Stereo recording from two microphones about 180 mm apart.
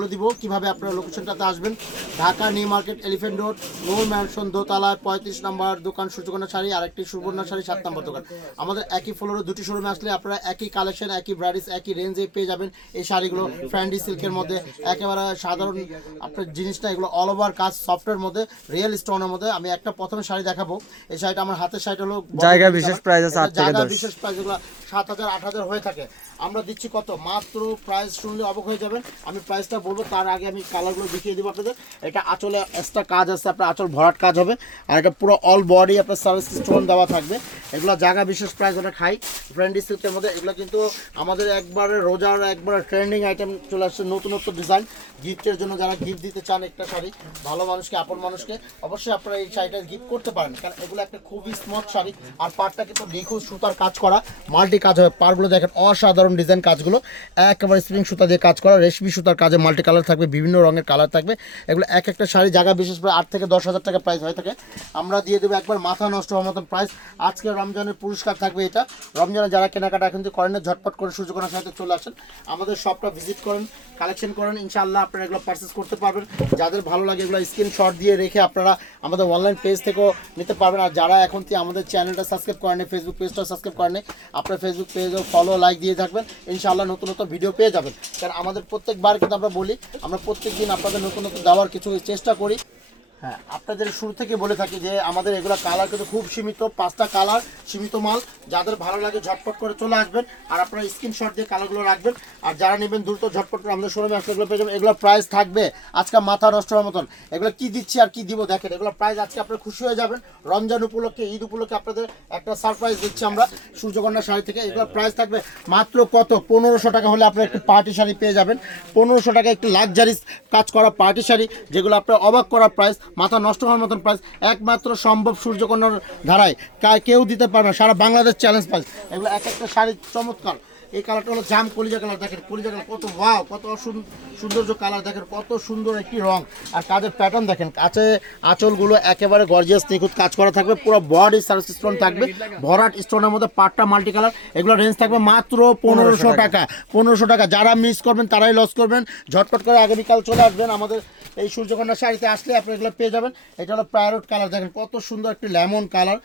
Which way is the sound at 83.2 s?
25° left (ahead or behind).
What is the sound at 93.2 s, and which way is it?
Speech, 15° left (ahead or behind).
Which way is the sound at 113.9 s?
55° left (ahead or behind).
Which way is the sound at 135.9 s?
25° left (ahead or behind).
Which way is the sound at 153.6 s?
20° left (ahead or behind).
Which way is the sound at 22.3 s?
20° right (ahead or behind).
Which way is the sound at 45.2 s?
40° left (ahead or behind).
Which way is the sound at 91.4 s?
25° left (ahead or behind).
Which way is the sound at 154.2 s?
45° left (ahead or behind).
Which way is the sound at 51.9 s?
35° left (ahead or behind).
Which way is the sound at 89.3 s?
25° left (ahead or behind).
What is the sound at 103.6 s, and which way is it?
Speech, 45° left (ahead or behind).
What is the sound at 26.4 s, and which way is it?
Speech, 35° left (ahead or behind).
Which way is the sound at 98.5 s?
35° left (ahead or behind).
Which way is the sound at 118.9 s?
45° left (ahead or behind).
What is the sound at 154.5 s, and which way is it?
Speech, 60° left (ahead or behind).